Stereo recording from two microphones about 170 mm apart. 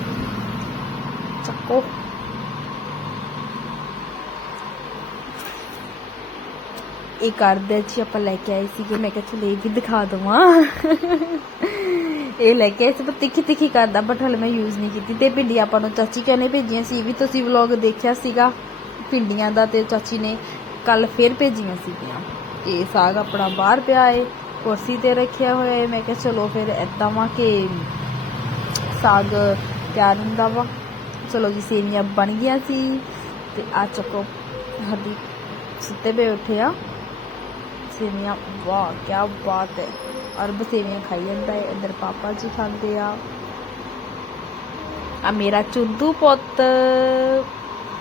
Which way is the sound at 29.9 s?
15° left (ahead or behind).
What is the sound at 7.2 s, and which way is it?
A woman's voice, 15° left (ahead or behind).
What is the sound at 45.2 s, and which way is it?
Mantra, 10° left (ahead or behind).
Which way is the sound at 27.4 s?
15° left (ahead or behind).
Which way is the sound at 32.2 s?
15° left (ahead or behind).